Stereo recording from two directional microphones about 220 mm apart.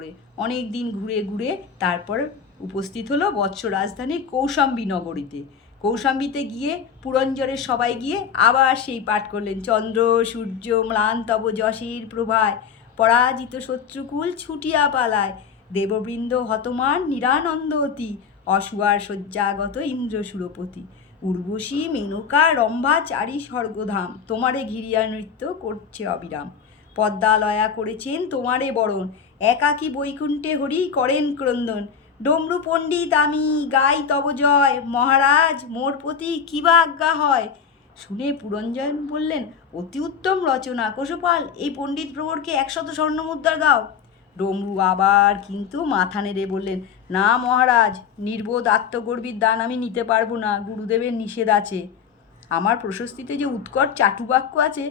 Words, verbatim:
অনেক দিন ঘুরে ঘুরে তারপর উপস্থিত হলো বৎস রাজধানীর কৌশাম্বী নগরীতে। কৌশাম্বীতে গিয়ে পুরঞ্জরের সবাই গিয়ে আবার সেই পাঠ করলেন, চন্দ্র সূর্য ম্লান তব যশের প্রভায়, পরাজিত শত্রুকুল ছুটিয়া পালায়, দেববৃন্দ হতমান নিরানন্দ অতি, অসুয়ার শয্যাগত ইন্দ্র সুরপতি, উর্বশী মেনকা রম্ভা চারি স্বর্গধাম, তোমারে ঘিরিয়া নৃত্য করছে অবিরাম, পদ্মালয়া করেছেন তোমারে বরণ, একাকী বৈকুণ্ঠে হরি করেন ক্রন্দন, ডমরু পণ্ডিত আমি গাই তব জয়, মহারাজ মোর প্রতি কী বা আজ্ঞা হয়। শুনে পুরঞ্জন বললেন, অতি উত্তম রচনা কোশপাল, এই পণ্ডিত প্রবরকে একশত স্বর্ণমুদ্রা দাও। ডমরু আবার কিন্তু মাথা নেড়ে বললেন, না মহারাজ, নির্বোধ আত্মগর্বীর দান আমি নিতে পারবো না, গুরুদেবের নিষেধ আছে। আমার প্রশস্তিতে যে উৎকট চাটুবাক্য আছে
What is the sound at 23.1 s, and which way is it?
Speech, 90° left.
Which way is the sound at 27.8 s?
90° left.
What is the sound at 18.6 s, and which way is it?
Speech, 90° left.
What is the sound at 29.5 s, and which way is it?
Speech, 75° left (ahead or behind).